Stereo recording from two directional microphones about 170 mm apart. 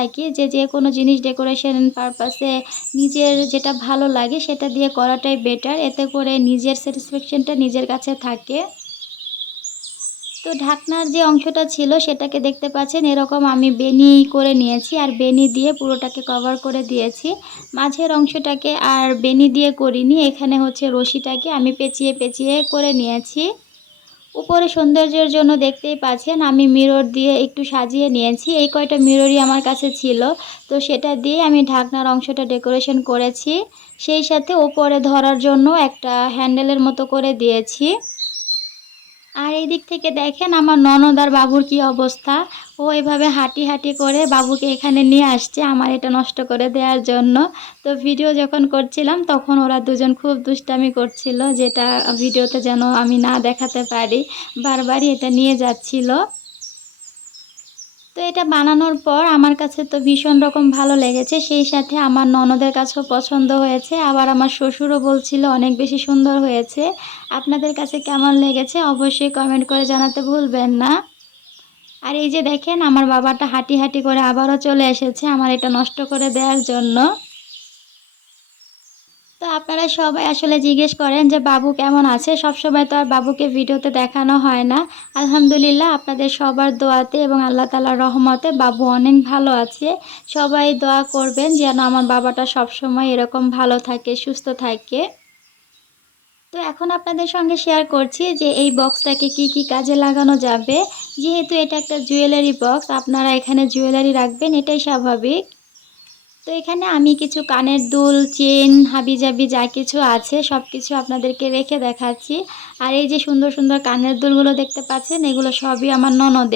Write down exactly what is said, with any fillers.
কি যে যে কোনো জিনিস ডেকোরেশন পারপাসে নিজের যেটা ভালো লাগে সেটা দিয়ে করাটাই বেটার, এতে করে নিজের স্যাটিসফ্যাকশনটা নিজের কাছে থাকে। তো ঢাকনার যে অংশটা ছিল সেটাকে দেখতে পাচ্ছেন এরকম আমি বেনি করে নিয়েছি, আর বেনি দিয়ে পুরোটাকে কভার করে দিয়েছি। মাঝের অংশটাকে আর বেনি দিয়ে করিনি, এখানে হচ্ছে রশিটাকে আমি পেঁচিয়ে পেঁচিয়ে করে নিয়েছি। উপরে সৌন্দর্যের জন্য দেখতেই পাচ্ছেন আমি মিরর দিয়ে একটু সাজিয়ে নিয়েছি, এই কয়টা মিররই আমার কাছে ছিল, তো সেটা দিয়ে আমি ঢাকনার অংশটা ডেকোরেশন করেছি। সেই সাথে উপরে ধরার জন্য একটা হ্যান্ডেলের মতো করে দিয়েছি। আর এই দিক থেকে দেখেন আমার ননদ আর বাবুর কি অবস্থা, ও এভাবে হাঁটি হাঁটি করে বাবুকে এখানে নিয়ে আসছে আমার এটা নষ্ট করে দেওয়ার জন্য। তো ভিডিও যখন করছিলাম তখন ওরা দুজন খুব দুষ্টামি করছিল, যেটা ভিডিওতে যেন আমি না দেখাতে পারি, বারবারই এটা নিয়ে যাচ্ছিল। তো এটা বানানোর পর আমার কাছে তো ভীষণ রকম ভালো লেগেছে, সেই সাথে আমার ননদের কাছেও পছন্দ হয়েছে, আবার আমার শ্বশুরও বলছিল অনেক বেশি সুন্দর হয়েছে। আপনাদের কাছে কেমন লেগেছে অবশ্যই কমেন্ট করে জানাতে ভুলবেন না। আর এই যে দেখেন আমার বাবাটা হাঁটি হাঁটি করে আবারও চলে এসেছে আমার এটা নষ্ট করে দেওয়ার জন্য। তো আপনারা সবাই আসলে জিজ্ঞেস করেন যে বাবু কেমন আছে, সবসময় তো আর বাবুকে ভিডিওতে দেখানো হয় না। আলহামদুলিল্লাহ আপনাদের সবার দোয়াতে এবং আল্লাহ তাআলার রহমতে বাবু অনেক ভালো আছে। সবাই দোয়া করবেন যেন আমার বাবাটা সবসময় এরকম ভালো থাকে, সুস্থ থাকে। তো এখন আপনাদের সঙ্গে শেয়ার করছি যে এই বক্সটাকে কি কি কাজে লাগানো যাবে। যেহেতু এটা একটা জুয়েলারি বক্স, আপনারা এখানে জুয়েলারি রাখবেন, এটাই স্বাভাবিক। তো এখানে আমি কিছু কানের দুল, চেন, হাবিজাবি যা কিছু আছে সব কিছু আপনাদেরকে রেখে দেখাচ্ছি। আর এই যে সুন্দর সুন্দর কানের দুলগুলো দেখতে পাচ্ছেন এগুলো সবই আমার ননদের।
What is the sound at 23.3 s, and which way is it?
Speech, 45° left (ahead or behind).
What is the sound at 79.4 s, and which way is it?
A woman's voice, 40° left (ahead or behind).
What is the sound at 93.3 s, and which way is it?
Speech, 40° left (ahead or behind).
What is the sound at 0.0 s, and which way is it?
Speech, 45° left (ahead or behind).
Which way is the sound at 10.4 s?
40° left (ahead or behind).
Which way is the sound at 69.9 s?
40° left (ahead or behind).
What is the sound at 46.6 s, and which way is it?
Speech, 45° left (ahead or behind).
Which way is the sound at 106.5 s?
40° left (ahead or behind).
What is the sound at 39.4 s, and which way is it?
Speech, 45° left (ahead or behind).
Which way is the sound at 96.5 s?
40° left (ahead or behind).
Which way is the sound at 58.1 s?
45° left (ahead or behind).